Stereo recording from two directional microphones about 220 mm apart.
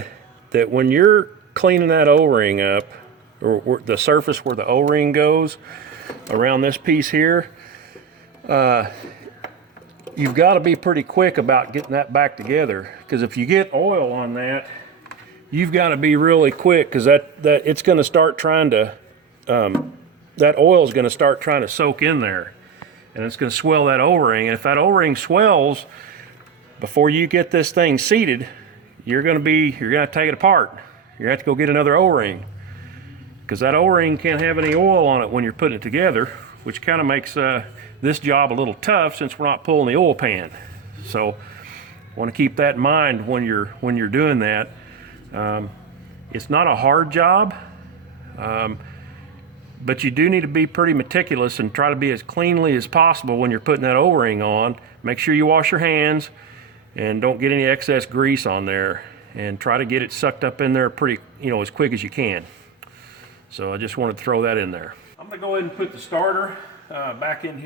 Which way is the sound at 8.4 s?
45° right (ahead or behind).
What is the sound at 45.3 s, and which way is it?
Speech, 45° right (ahead or behind).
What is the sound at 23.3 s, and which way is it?
Speech, 50° right (ahead or behind).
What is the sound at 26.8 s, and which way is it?
Speech, 45° right (ahead or behind).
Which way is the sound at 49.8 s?
45° right (ahead or behind).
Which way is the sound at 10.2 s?
45° right (ahead or behind).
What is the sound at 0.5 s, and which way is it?
A man's voice, 40° right (ahead or behind).